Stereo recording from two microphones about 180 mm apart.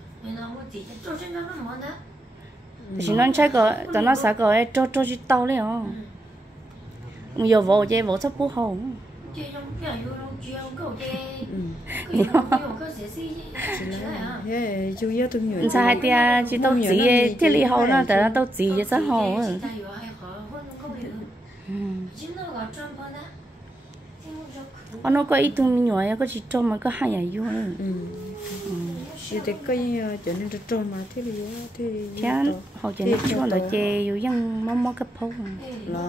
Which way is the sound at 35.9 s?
45° left (ahead or behind).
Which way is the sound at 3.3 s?
15° right (ahead or behind).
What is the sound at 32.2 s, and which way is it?
A woman's voice, 10° right (ahead or behind).